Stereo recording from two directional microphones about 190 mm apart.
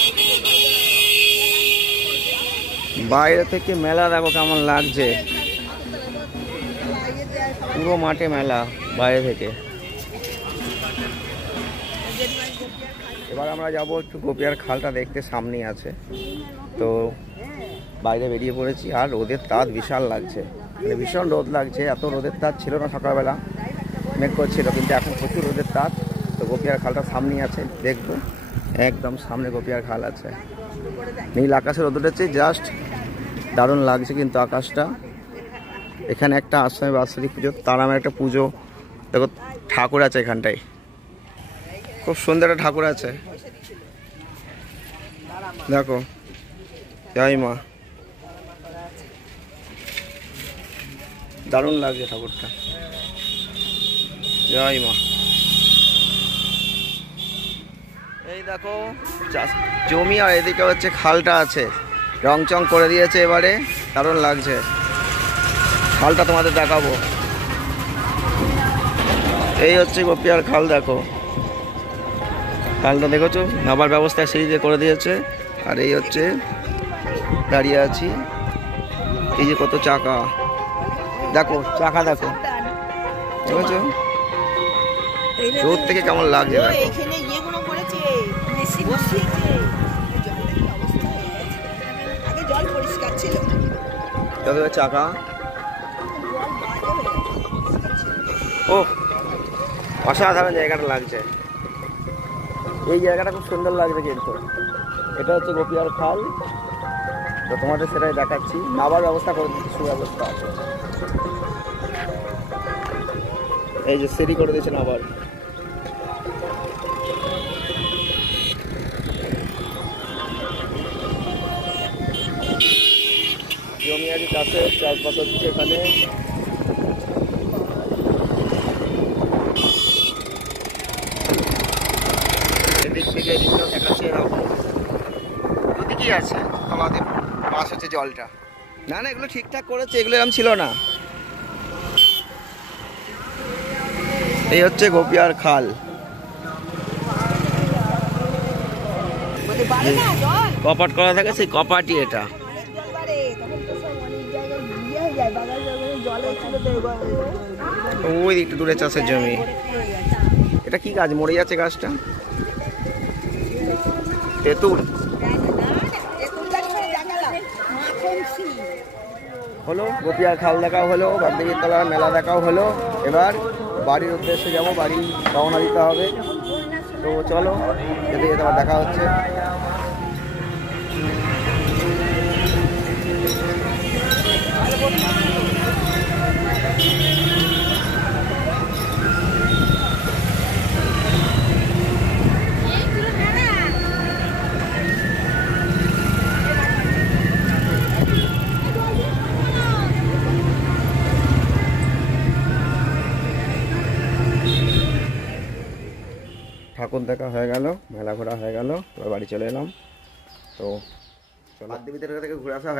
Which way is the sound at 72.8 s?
20° left (ahead or behind).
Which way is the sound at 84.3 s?
65° left (ahead or behind).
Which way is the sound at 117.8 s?
45° right (ahead or behind).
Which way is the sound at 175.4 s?
15° left (ahead or behind).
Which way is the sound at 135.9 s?
10° left (ahead or behind).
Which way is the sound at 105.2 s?
25° left (ahead or behind).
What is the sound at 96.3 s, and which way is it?
Music, 25° left (ahead or behind).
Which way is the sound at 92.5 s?
60° left (ahead or behind).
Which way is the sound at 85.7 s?
Centre (ahead or behind).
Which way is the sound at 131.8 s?
45° left (ahead or behind).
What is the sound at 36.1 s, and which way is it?
Speech, 25° left (ahead or behind).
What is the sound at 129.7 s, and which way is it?
Fire alarm, 20° left (ahead or behind).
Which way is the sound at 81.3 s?
20° left (ahead or behind).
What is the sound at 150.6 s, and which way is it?
Speech, 25° left (ahead or behind).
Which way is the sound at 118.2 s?
55° right (ahead or behind).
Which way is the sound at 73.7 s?
5° left (ahead or behind).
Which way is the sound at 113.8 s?
35° left (ahead or behind).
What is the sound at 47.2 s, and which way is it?
Speech, 5° left (ahead or behind).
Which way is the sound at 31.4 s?
20° left (ahead or behind).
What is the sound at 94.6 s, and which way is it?
Speech, 10° right (ahead or behind).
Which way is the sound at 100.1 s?
10° left (ahead or behind).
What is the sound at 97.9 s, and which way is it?
Music, 50° left (ahead or behind).